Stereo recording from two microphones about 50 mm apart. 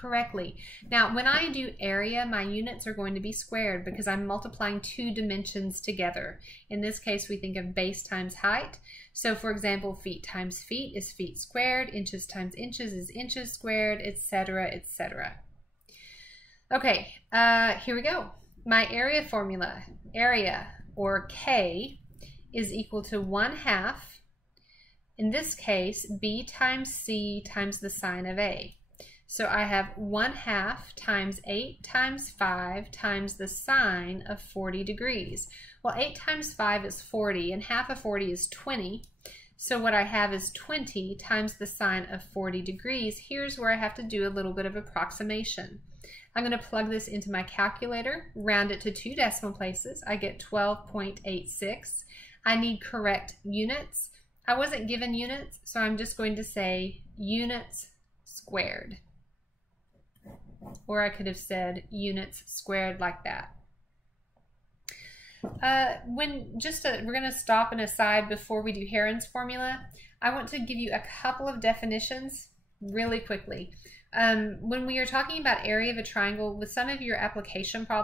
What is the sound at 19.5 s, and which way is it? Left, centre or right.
A woman's voice, left.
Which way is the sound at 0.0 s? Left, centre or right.
Left.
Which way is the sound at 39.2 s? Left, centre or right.
Left.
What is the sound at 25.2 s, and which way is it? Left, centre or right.
A woman's voice, left.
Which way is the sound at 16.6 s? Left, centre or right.
Left.